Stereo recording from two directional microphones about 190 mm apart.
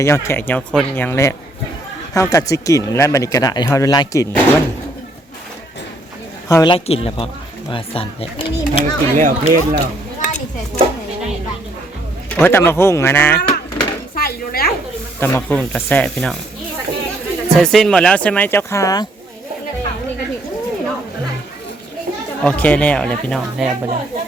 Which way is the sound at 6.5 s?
20° left (ahead or behind).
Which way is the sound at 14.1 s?
50° left (ahead or behind).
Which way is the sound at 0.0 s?
15° left (ahead or behind).